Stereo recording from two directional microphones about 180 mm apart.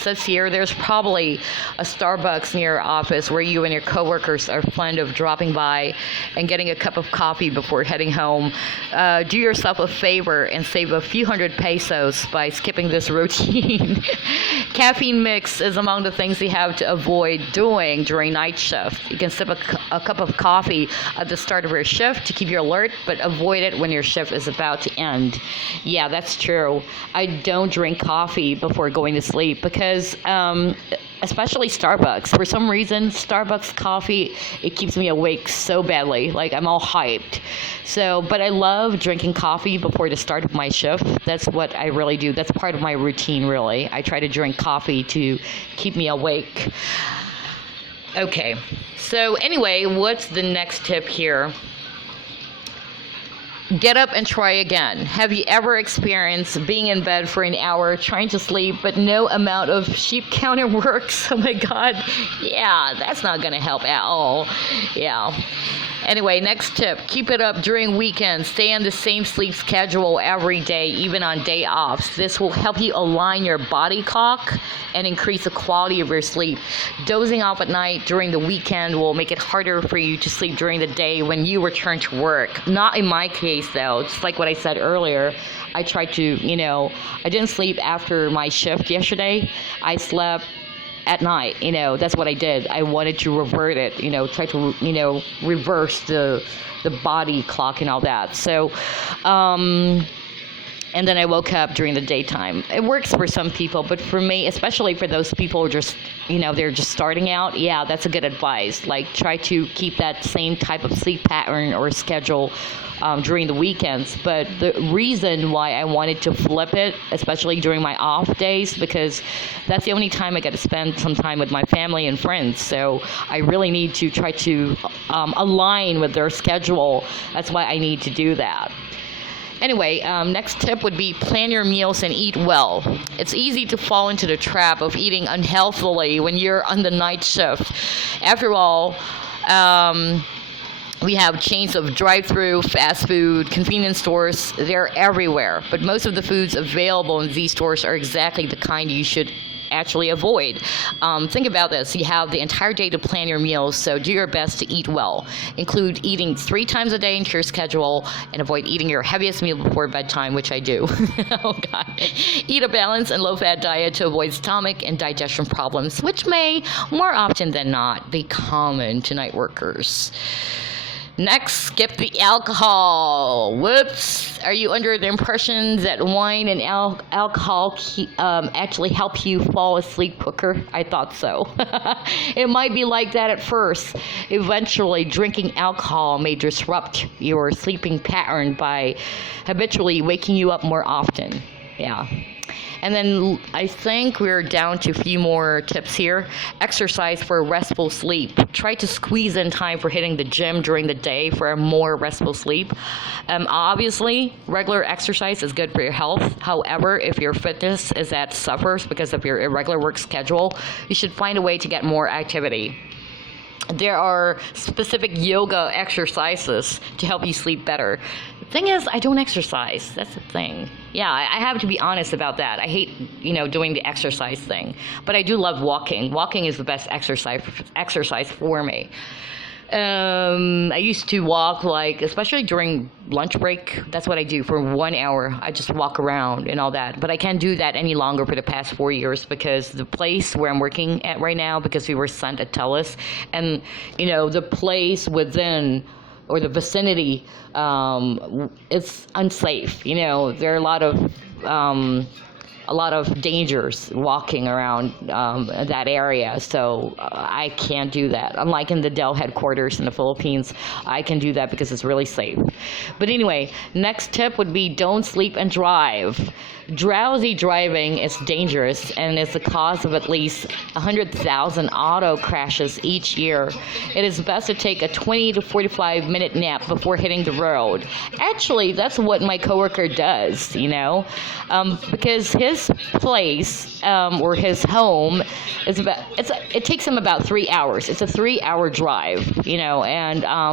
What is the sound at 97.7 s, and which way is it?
Speech, 35° right (ahead or behind).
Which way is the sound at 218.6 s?
10° right (ahead or behind).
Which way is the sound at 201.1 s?
10° right (ahead or behind).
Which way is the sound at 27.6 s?
40° right (ahead or behind).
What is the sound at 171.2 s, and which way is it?
A woman's voice, 35° right (ahead or behind).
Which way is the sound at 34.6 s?
30° right (ahead or behind).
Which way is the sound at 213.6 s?
20° right (ahead or behind).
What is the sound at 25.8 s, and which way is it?
Speech, 35° right (ahead or behind).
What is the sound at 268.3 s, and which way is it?
A woman's voice, 35° right (ahead or behind).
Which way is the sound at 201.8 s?
20° right (ahead or behind).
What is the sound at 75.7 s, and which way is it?
Speech, 15° right (ahead or behind).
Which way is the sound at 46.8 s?
30° right (ahead or behind).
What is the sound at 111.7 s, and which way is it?
Speech, 40° right (ahead or behind).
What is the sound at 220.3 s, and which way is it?
Speech, 5° right (ahead or behind).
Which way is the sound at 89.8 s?
35° right (ahead or behind).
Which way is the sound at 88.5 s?
40° right (ahead or behind).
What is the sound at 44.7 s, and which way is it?
Speech, 35° right (ahead or behind).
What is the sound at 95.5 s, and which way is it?
Speech, 15° right (ahead or behind).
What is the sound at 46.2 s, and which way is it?
Speech, 20° right (ahead or behind).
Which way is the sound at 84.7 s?
25° right (ahead or behind).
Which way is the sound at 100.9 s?
45° right (ahead or behind).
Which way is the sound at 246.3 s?
25° right (ahead or behind).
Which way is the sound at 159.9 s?
25° right (ahead or behind).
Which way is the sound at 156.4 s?
35° right (ahead or behind).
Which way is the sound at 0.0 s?
35° right (ahead or behind).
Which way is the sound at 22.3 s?
35° right (ahead or behind).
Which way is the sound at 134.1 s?
40° right (ahead or behind).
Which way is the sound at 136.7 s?
20° right (ahead or behind).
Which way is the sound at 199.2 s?
15° right (ahead or behind).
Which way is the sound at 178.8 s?
30° right (ahead or behind).